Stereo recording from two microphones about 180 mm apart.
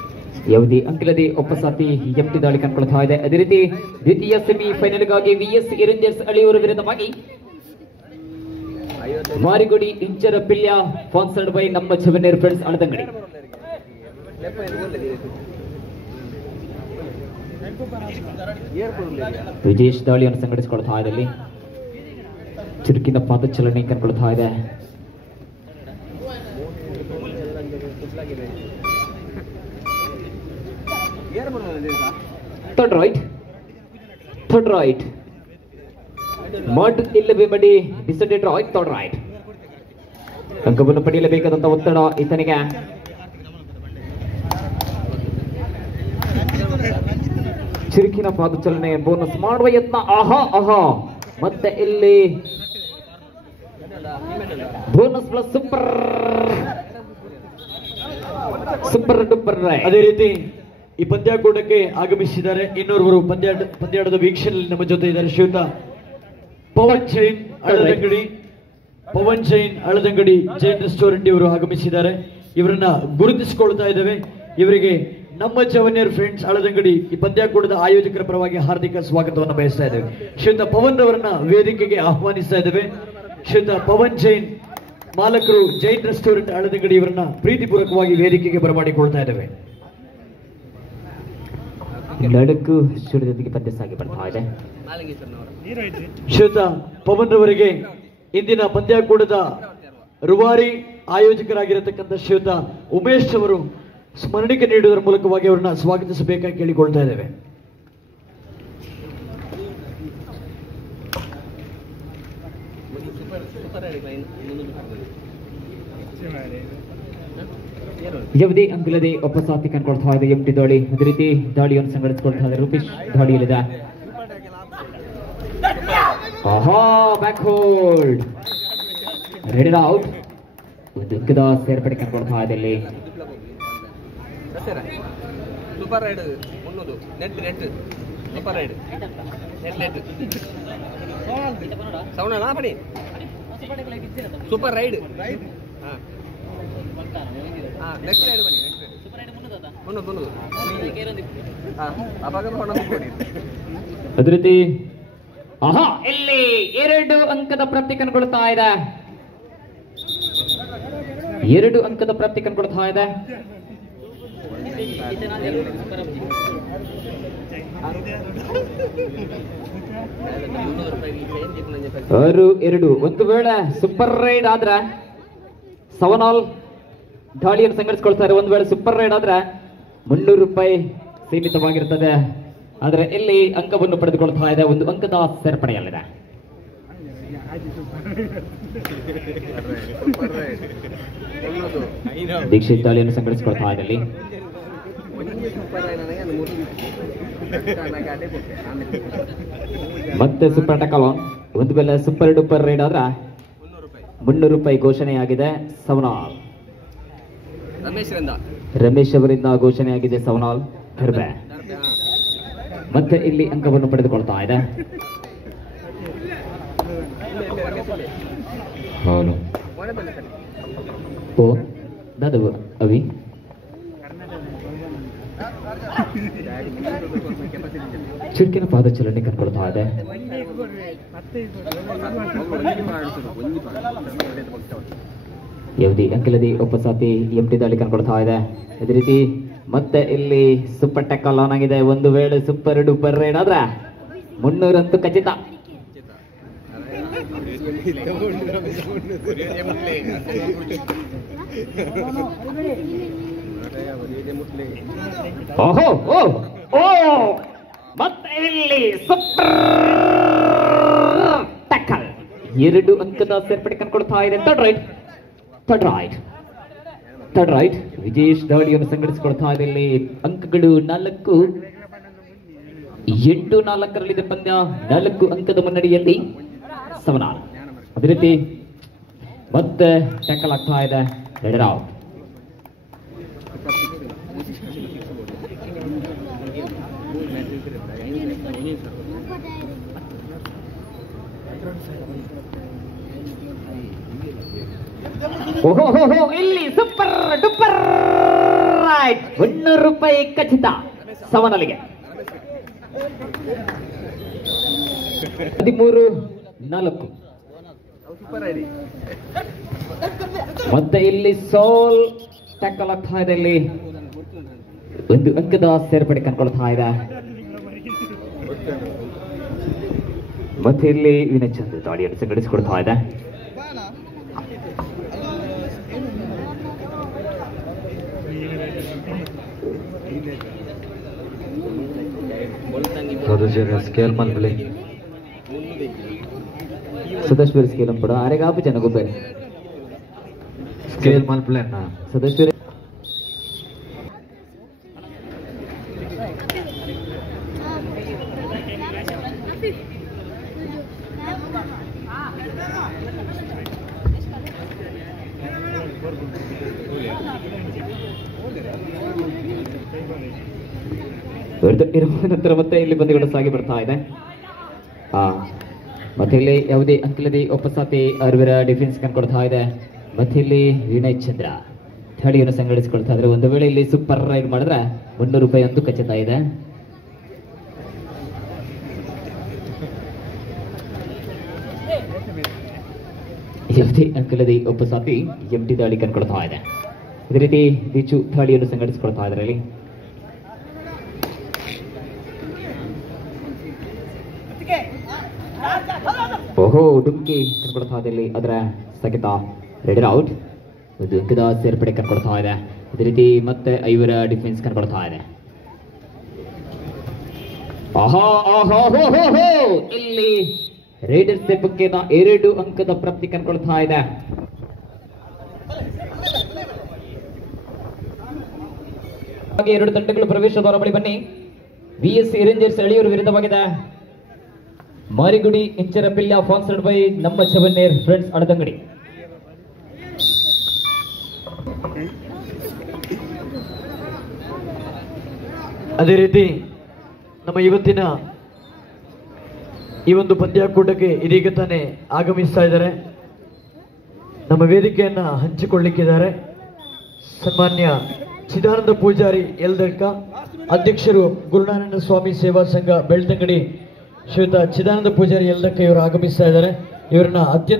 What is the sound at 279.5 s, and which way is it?
Speech, 35° left (ahead or behind).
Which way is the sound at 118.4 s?
25° left (ahead or behind).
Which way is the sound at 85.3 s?
25° left (ahead or behind).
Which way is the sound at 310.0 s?
10° right (ahead or behind).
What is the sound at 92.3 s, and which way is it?
A man's voice, 15° left (ahead or behind).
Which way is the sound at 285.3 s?
50° right (ahead or behind).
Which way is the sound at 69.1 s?
35° left (ahead or behind).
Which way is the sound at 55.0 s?
15° left (ahead or behind).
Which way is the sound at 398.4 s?
10° left (ahead or behind).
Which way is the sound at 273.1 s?
30° left (ahead or behind).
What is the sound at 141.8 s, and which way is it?
Speech, 40° right (ahead or behind).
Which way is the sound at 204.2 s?
5° left (ahead or behind).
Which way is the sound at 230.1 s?
25° right (ahead or behind).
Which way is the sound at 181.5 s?
30° left (ahead or behind).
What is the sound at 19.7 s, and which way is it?
A man's voice, 35° left (ahead or behind).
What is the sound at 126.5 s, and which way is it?
Speech, 30° left (ahead or behind).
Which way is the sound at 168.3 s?
50° right (ahead or behind).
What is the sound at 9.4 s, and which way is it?
A man's voice, 35° left (ahead or behind).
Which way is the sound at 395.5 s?
15° right (ahead or behind).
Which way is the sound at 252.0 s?
55° right (ahead or behind).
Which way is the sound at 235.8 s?
30° left (ahead or behind).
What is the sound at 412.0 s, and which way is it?
Speech, 20° left (ahead or behind).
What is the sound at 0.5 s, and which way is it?
A man's voice, 20° left (ahead or behind).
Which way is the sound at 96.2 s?
10° left (ahead or behind).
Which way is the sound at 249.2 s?
35° right (ahead or behind).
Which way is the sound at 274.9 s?
35° left (ahead or behind).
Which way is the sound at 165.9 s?
80° right.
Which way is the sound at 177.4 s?
10° left (ahead or behind).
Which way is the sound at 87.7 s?
30° left (ahead or behind).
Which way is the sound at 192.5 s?
35° left (ahead or behind).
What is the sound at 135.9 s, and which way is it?
Speech, 35° right (ahead or behind).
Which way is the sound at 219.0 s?
35° left (ahead or behind).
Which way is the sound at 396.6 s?
Centre (ahead or behind).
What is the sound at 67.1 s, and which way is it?
A man's voice, 30° left (ahead or behind).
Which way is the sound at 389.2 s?
20° left (ahead or behind).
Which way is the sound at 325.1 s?
60° right (ahead or behind).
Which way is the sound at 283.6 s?
65° right (ahead or behind).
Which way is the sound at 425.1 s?
35° left (ahead or behind).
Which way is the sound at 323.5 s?
60° right (ahead or behind).